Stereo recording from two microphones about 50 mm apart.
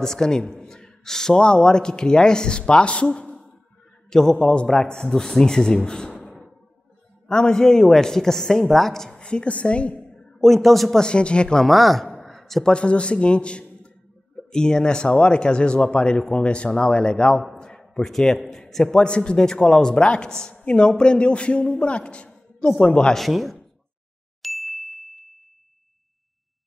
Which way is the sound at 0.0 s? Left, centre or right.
Centre.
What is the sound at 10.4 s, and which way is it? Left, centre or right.
A woman's voice, centre.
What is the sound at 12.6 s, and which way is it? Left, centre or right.
A woman's voice, left.